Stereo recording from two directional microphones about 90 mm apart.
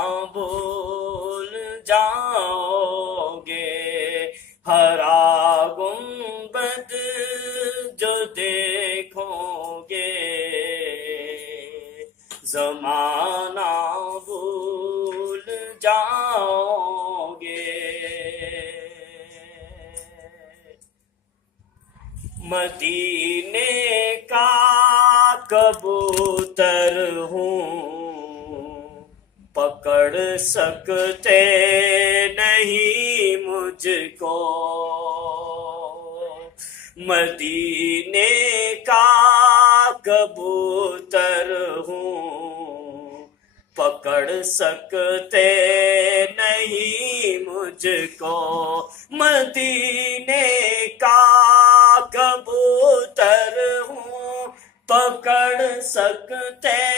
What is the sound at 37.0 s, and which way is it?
Mantra, 20° right (ahead or behind).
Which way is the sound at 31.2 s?
20° right (ahead or behind).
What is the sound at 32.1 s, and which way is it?
Mantra, 20° right (ahead or behind).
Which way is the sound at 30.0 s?
20° right (ahead or behind).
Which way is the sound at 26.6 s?
25° right (ahead or behind).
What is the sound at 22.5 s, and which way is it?
Mantra, 20° right (ahead or behind).